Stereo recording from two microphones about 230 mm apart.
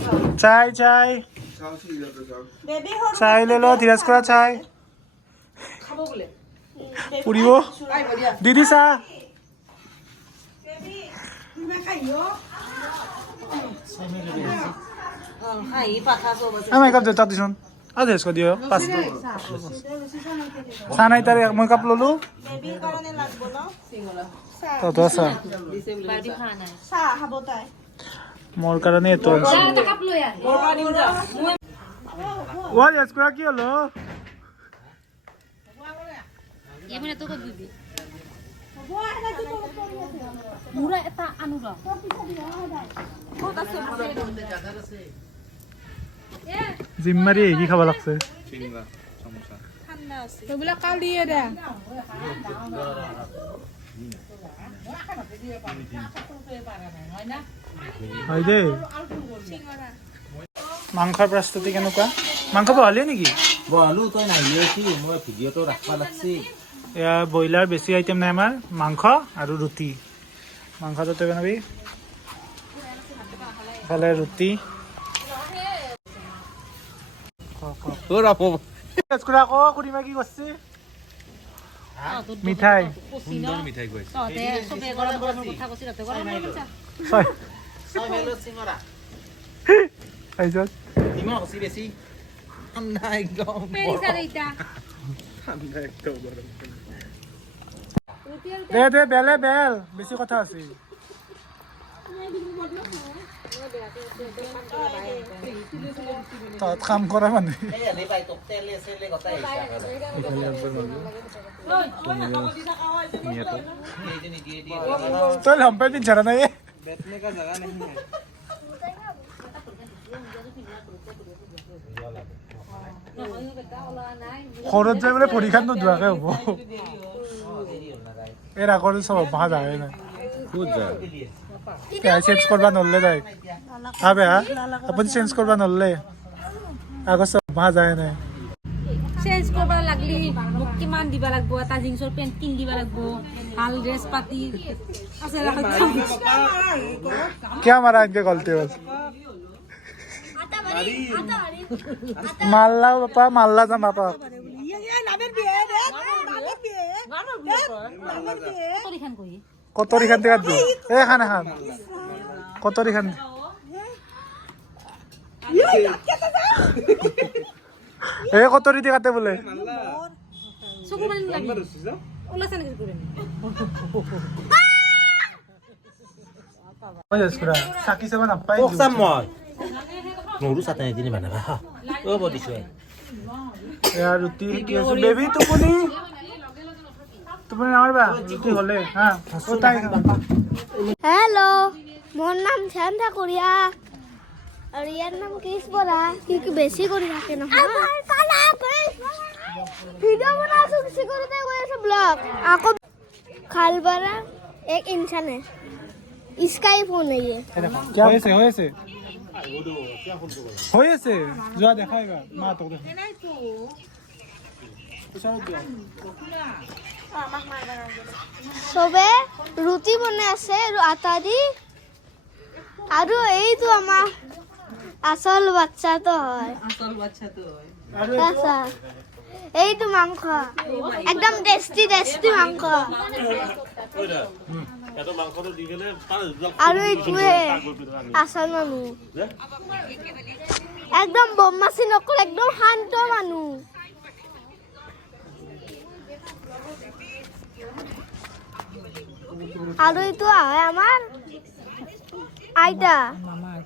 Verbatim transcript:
ชายชายชายเร็วๆทีละสกอร์ชายপুরিব দিদি চা আমি কাপ দে তাতে শুন আজ এসকো দিও পাঁচ চা নাই তারে মই কাপ ললো বেবি কারণে লাগবো না সিঙ্গলা তো তো চা বাড়ি খানা চা খাবো তাই মোর কারণে তো যা কাপ লই আয় মোর কারণে যা ওয়া এসকো কি হলো এমনে তো কই দিবি ওয়া এটা কি করব মুরা এটা আনুরা কত আছে মুরা জায়গা আছে এ জিম্মারি কি খাবা লাগছে চিংড়া সমোসা ঠান্ডা আছে ওগুলা কালিয়ে দে হয় দে মাংসৰ প্ৰস্তুতি কেনেকুৱা মাংস বহালে নেকি বহালো তই নাহিলে কি মই ভিডিঅটো ৰাখবা লাগছি এয়া ব্ৰইলাৰ বেছি আইটেম নাই আমাৰ মাংস আৰু ৰুটি মাংসটো তই বনাবি ফালে ৰুটি তোৰ আপো এস্কুৰা কো কুৰিমা কি কৰছি মিঠাই সুন্দৰ মিঠাই কৈছে ততে সবে গৰম গৰম কথা কৈছি ততে গৰম কৰিছা ছয় ছয় মেলো সিংৰা আইজত দিমা হসি বেছি ঠান্ডা একদম পেরিসা দেইতা ঠান্ডা একদম গরম দে দে বেলে বেল বেছি কথা আছে তত কাম কৰা মানে এই আলি পাই তো তেলে সেলে কথা আইছা তো हम पे भी जरा नहीं है बैठने का जगह नहीं है খরচ যায় বলে পরীক্ষা তো দুয়াকে হব এর আগর সব ভাগ যায় না খুব যায় কে চেঞ্জ করবা নললে তাই হবে হ্যাঁ আপনি চেঞ্জ করবা নললে আগর সব ভাগ যায় না চেঞ্জ করবা লাগলি মোক কিমান দিবা লাগবো এটা জিন্সৰ পেন্ট কিন দিবা লাগবো ভাল ড্রেস পাতি আছে রাখা क्या मारा इनके गलती बस माल्ला पापा माल्ला जा पापा ये ये नामेर बिए रे नामेर बिए नामेर बिए कतरी खान कই কতরি খান দেখাত দে এ খানা খান কতরি খান এ কতরি দেখাতে বলে সুকু মানে লাগি ওলা সান কি করে ওই এস্কুরা সাকি সেবা না পাই ওকসাম মই নরু সাথে দিনে বানাবা হা ও বডি ছয় यार रुटी কি আছে বেবি তুমি তুমি নামারবা রুটি হলে হ্যাঁ ওটাই হ্যালো মোর নাম ঠান্ডা করিয়া আর ইয়ার নাম কিস বলা কি কি বেশি করি থাকে না আমার কালা ভিডিও বানাছো কিছু করতে কইছে ব্লগ আকো खालबारा एक इंसान है इसका ही फोन है ये क्या होए से होए से होए से जो दिखाएगा मां तो सबे रुटी बने আছে আটা দি আৰু এই তো আমার আসল বাচ্চা তো হয় আসল বাচ্চা তো হয় আচ্ছা এই তো মাংস একদম টেস্টি টেস্টি মাংস ওইটা এত মাংস তো দি গেলে আৰু এইটোৱে আসল মানুহ একদম বদমাশি নকৰে একদম শান্ত মানুহ আৰু এইটো হয় আমাৰ আইতা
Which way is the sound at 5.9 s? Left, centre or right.
Left.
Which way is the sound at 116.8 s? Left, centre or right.
Left.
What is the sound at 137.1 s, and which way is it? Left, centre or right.
Speech, centre.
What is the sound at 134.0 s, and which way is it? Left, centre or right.
Speech, centre.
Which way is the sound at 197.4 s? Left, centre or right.
Centre.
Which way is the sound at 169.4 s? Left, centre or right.
Left.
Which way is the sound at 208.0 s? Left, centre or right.
Left.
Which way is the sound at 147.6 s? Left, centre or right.
Centre.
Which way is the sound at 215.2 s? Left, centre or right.
Left.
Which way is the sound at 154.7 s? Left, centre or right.
Left.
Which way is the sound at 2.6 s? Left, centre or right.
Left.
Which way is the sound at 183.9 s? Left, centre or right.
Centre.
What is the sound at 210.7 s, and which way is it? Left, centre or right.
A man's voice, left.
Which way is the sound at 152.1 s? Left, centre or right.
Left.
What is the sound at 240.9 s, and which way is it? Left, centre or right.
Speech, centre.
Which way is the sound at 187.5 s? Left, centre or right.
Centre.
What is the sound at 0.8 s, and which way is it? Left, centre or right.
Speech, left.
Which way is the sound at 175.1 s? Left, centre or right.
Left.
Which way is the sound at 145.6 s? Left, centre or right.
Left.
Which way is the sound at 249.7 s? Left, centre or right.
Centre.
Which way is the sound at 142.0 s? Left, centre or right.
Left.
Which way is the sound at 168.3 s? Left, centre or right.
Centre.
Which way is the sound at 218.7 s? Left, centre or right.
Centre.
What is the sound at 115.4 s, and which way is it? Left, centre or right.
Speech, centre.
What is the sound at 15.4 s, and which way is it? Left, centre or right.
A woman's voice, left.